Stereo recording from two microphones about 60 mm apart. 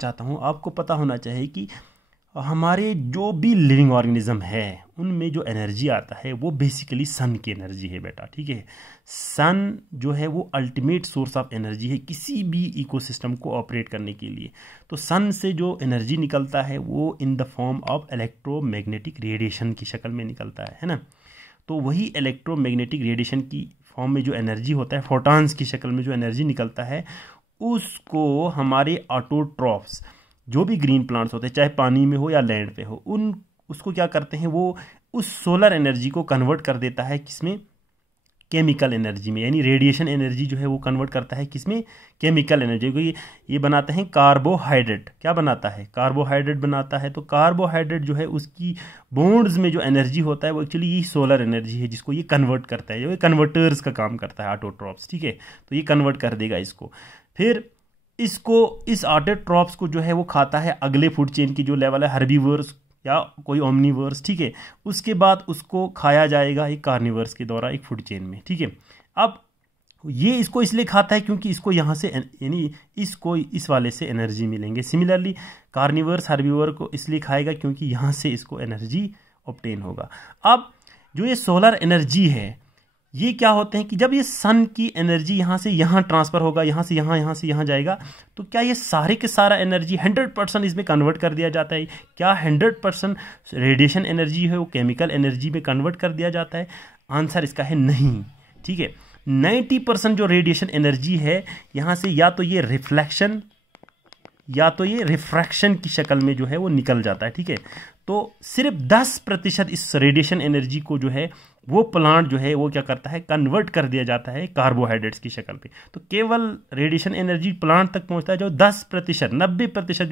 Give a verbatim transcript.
चाहता हूँ, आपको पता होना चाहिए कि हमारे जो भी लिविंग ऑर्गेनिज्म है उनमें जो एनर्जी आता है वो बेसिकली सन की एनर्जी है बेटा, ठीक है। सन जो है वो अल्टीमेट सोर्स ऑफ एनर्जी है किसी भी इकोसिस्टम को ऑपरेट करने के लिए। तो सन से जो एनर्जी निकलता है वो in the form of electromagnetic radiation की शक्ल में निकलता है, है ना। तो वही इलेक्ट्रोमैग्नेटिक रेडिएशन की फॉर्म में जो एनर्जी होता है, फोटॉन्स की शक्ल में जो एनर्जी निकलता है, उसको हमारे ऑटोट्रॉफ्स जो भी ग्रीन प्लांट्स होते हैं, चाहे पानी में हो या लैंड पे हो, उन उसको क्या करते हैं, वो उस सोलर एनर्जी को कन्वर्ट कर देता है किसमें, केमिकल एनर्जी में। यानी रेडिएशन एनर्जी जो है वो कन्वर्ट करता है किसमें, केमिकल एनर्जी। क्योंकि ये बनाते हैं कार्बोहाइड्रेट, क्या बनाता है, कार्बोहाइड्रेट बनाता है। तो कार्बोहाइड्रेट जो है उसकी बॉन्ड्स में जो एनर्जी होता है वो एक्चुअली ये सोलर एनर्जी है जिसको ये कन्वर्ट करता है, जो ये कन्वर्टर्स का काम करता है ऑटोट्रॉफ्स, ठीक है। तो ये कन्वर्ट कर देगा इसको, फिर इसको इस ऑटोट्रॉफ्स को जो है वो खाता है अगले फूड चेन की जो लेवल है, हर्बीवर्स या कोई ओमनीवर्स, ठीक है। उसके बाद उसको खाया जाएगा एक कार्निवर्स के द्वारा एक फूड चेन में, ठीक है। अब ये इसको इसलिए खाता है क्योंकि इसको यहाँ से यानी इसको इस वाले से एनर्जी मिलेंगे। सिमिलरली कार्निवर्स हर्बीवर को इसलिए खाएगा क्योंकि यहाँ से इसको एनर्जी ऑब्टेन होगा। अब जो ये सोलर एनर्जी है ये क्या होते हैं कि जब ये सन की एनर्जी यहाँ से यहाँ ट्रांसफर होगा, यहाँ से यहाँ यहाँ से यहाँ जाएगा, तो क्या ये सारे के सारा एनर्जी हंड्रेड परसेंट इसमें कन्वर्ट कर दिया जाता है? क्या हंड्रेड परसेंट रेडिएशन एनर्जी है वो केमिकल एनर्जी में कन्वर्ट कर दिया जाता है? आंसर इसका है नहीं, ठीक है। नाइन्टी परसेंट जो रेडिएशन एनर्जी है यहाँ से या तो ये रिफ्लेक्शन या तो ये रिफ्रैक्शन की शक्ल में जो है वो निकल जाता है, ठीक है। तो सिर्फ दस प्रतिशत इस रेडिएशन एनर्जी को जो है वो प्लांट जो है वो क्या करता है, कन्वर्ट कर दिया जाता है कार्बोहाइड्रेट्स की शक्ल पे। तो केवल रेडिएशन एनर्जी प्लांट तक पहुंचता है जो दस प्रतिशत नब्बे प्रतिशत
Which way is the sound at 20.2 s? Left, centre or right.
Right.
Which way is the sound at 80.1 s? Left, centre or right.
Right.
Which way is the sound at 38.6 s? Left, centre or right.
Right.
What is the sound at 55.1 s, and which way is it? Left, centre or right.
Speech, right.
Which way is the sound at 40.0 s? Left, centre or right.
Right.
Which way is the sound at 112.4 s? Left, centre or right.
Right.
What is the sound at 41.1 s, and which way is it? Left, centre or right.
Speech, right.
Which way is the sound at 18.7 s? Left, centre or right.
Right.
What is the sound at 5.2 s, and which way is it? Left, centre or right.
Speech, right.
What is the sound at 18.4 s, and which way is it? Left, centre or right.
Speech, right.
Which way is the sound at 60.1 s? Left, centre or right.
Right.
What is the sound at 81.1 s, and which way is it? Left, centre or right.
Speech, right.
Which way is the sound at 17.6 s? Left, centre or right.
Right.